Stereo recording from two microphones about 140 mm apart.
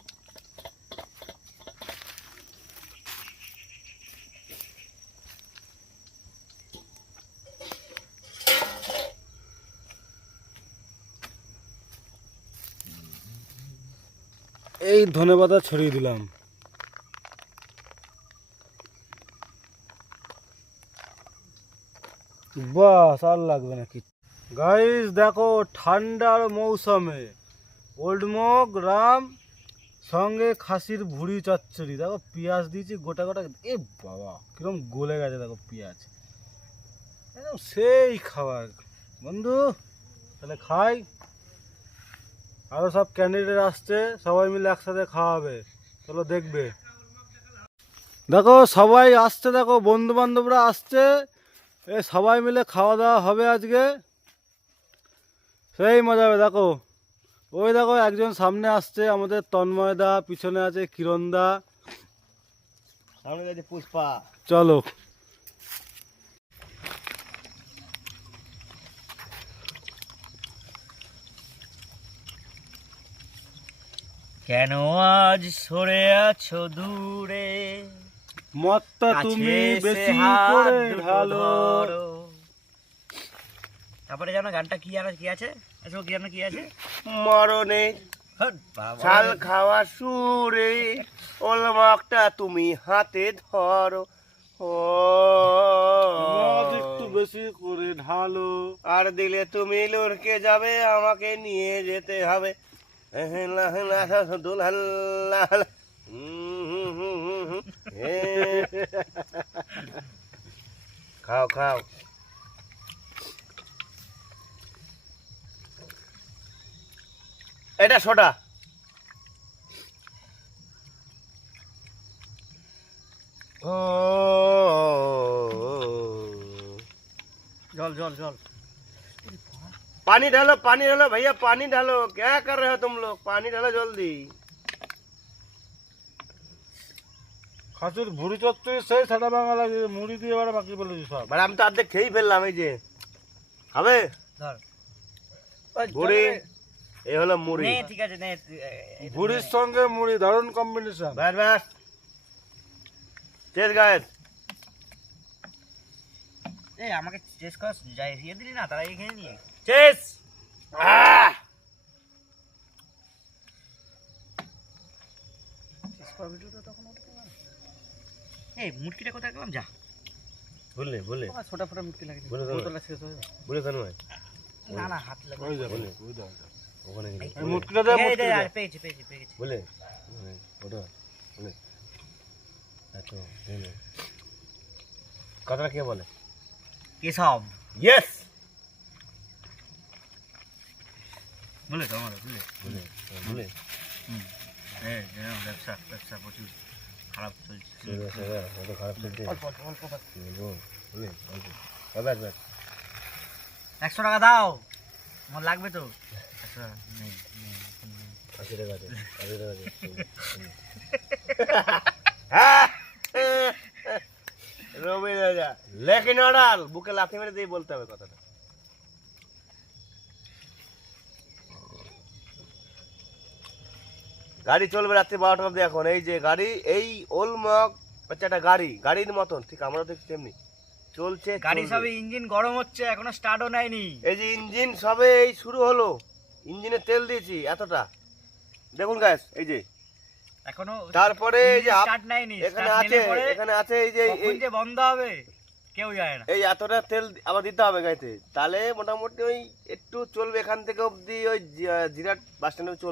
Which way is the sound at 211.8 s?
5° left (ahead or behind).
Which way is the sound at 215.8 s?
15° left (ahead or behind).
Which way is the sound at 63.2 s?
60° left (ahead or behind).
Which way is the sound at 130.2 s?
25° left (ahead or behind).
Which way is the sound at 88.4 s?
25° right (ahead or behind).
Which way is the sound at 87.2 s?
25° left (ahead or behind).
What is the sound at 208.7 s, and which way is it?
Speech, 5° left (ahead or behind).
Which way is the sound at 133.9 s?
30° left (ahead or behind).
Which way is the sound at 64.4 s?
Centre (ahead or behind).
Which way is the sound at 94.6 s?
20° left (ahead or behind).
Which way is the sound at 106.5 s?
30° left (ahead or behind).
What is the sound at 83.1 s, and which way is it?
Walk, centre (ahead or behind).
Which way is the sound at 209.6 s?
10° left (ahead or behind).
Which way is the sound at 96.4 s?
50° right (ahead or behind).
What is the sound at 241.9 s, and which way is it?
A man's voice, centre (ahead or behind).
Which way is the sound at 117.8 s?
15° left (ahead or behind).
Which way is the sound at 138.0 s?
20° right (ahead or behind).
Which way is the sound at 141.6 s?
30° left (ahead or behind).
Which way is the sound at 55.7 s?
Centre (ahead or behind).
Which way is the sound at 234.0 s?
25° left (ahead or behind).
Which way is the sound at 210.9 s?
5° left (ahead or behind).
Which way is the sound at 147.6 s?
10° right (ahead or behind).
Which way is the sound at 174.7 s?
5° right (ahead or behind).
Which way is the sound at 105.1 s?
45° left (ahead or behind).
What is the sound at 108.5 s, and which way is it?
Speech, 15° right (ahead or behind).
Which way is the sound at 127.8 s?
10° left (ahead or behind).